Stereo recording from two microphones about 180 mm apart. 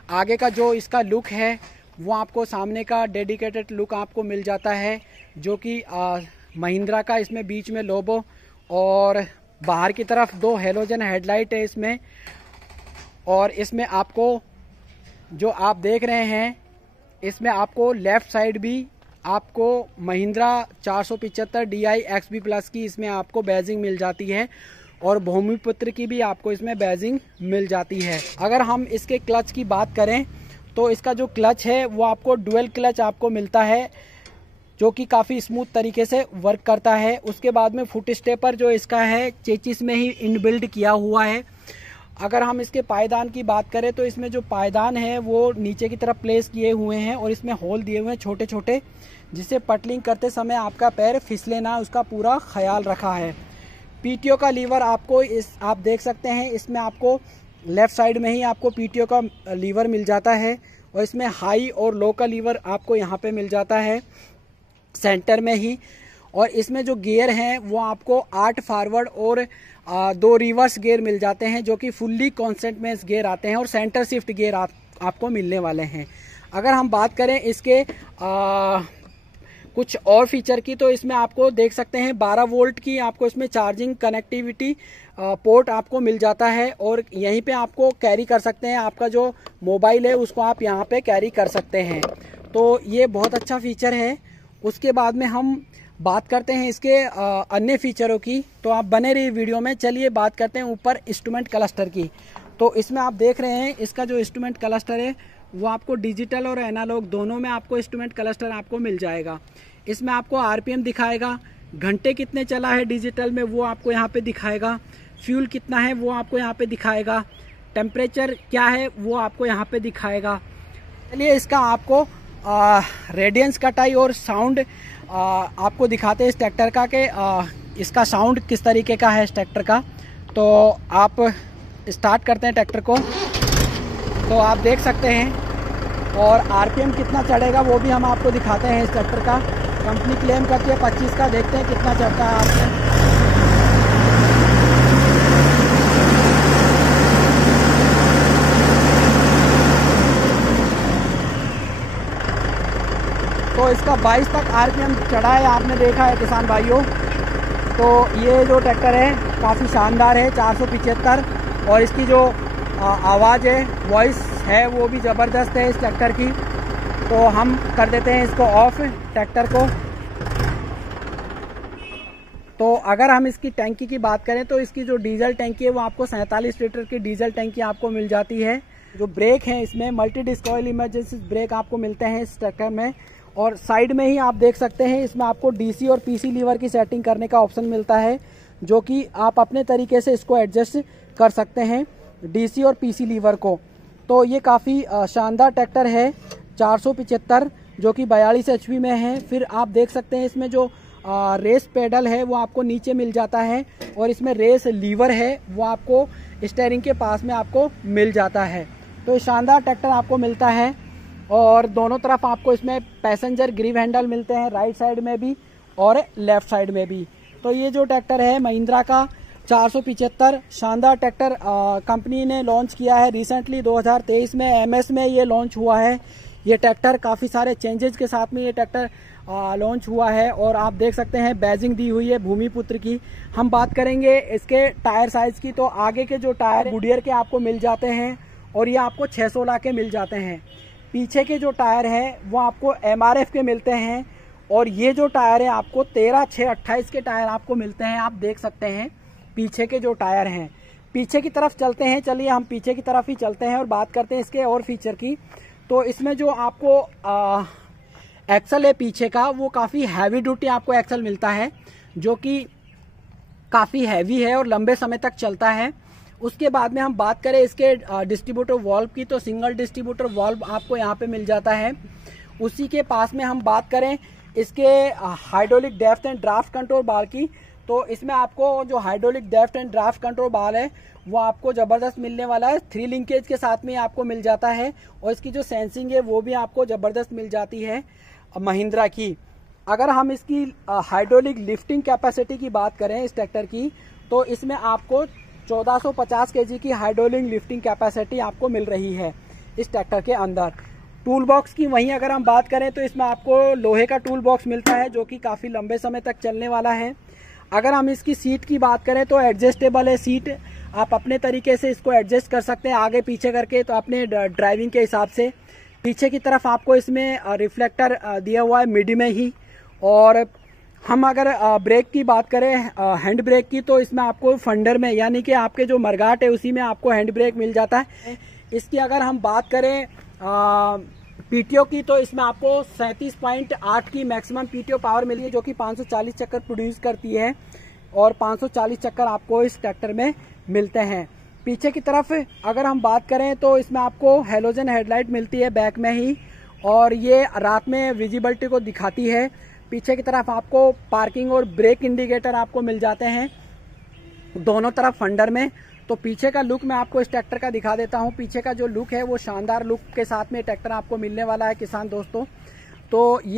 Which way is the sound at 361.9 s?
20° left (ahead or behind).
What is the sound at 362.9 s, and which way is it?
Speech, 10° left (ahead or behind).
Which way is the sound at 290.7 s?
15° left (ahead or behind).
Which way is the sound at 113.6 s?
Centre (ahead or behind).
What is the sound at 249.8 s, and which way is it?
Speech, 10° left (ahead or behind).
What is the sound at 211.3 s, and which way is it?
Speech, 5° left (ahead or behind).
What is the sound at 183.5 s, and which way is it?
Speech, centre (ahead or behind).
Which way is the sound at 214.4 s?
15° left (ahead or behind).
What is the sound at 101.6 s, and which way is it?
Speech, 5° right (ahead or behind).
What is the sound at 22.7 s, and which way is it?
Speech, 5° left (ahead or behind).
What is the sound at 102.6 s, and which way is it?
Speech, 15° left (ahead or behind).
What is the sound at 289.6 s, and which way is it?
Speech, centre (ahead or behind).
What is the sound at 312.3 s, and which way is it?
Speech, centre (ahead or behind).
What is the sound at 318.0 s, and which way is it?
Speech, centre (ahead or behind).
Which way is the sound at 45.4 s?
5° left (ahead or behind).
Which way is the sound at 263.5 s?
5° right (ahead or behind).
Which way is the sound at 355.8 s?
15° left (ahead or behind).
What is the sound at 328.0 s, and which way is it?
Speech, 20° left (ahead or behind).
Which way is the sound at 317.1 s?
Centre (ahead or behind).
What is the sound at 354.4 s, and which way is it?
Speech, 10° left (ahead or behind).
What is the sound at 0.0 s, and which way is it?
Speech, 5° left (ahead or behind).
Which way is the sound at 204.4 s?
10° right (ahead or behind).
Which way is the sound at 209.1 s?
15° right (ahead or behind).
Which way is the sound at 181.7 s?
15° left (ahead or behind).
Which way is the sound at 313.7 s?
15° left (ahead or behind).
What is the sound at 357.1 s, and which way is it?
Speech, centre (ahead or behind).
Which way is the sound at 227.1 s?
15° right (ahead or behind).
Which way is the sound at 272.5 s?
5° right (ahead or behind).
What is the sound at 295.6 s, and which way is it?
Speech, 20° left (ahead or behind).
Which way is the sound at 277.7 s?
Centre (ahead or behind).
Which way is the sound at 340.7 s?
10° left (ahead or behind).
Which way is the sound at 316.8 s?
15° left (ahead or behind).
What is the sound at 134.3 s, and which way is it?
Speech, 5° left (ahead or behind).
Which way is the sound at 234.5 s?
20° left (ahead or behind).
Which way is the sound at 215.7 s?
5° right (ahead or behind).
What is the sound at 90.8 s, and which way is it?
Speech, 5° left (ahead or behind).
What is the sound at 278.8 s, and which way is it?
Speech, 20° right (ahead or behind).